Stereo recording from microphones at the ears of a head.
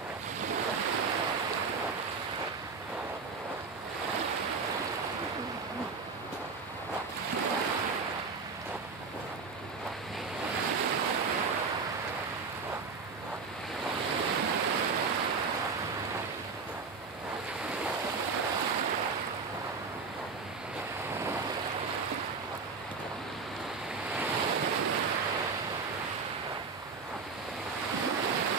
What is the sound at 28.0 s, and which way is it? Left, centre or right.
Waves, right.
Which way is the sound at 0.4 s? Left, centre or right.
Right.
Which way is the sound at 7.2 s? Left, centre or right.
Right.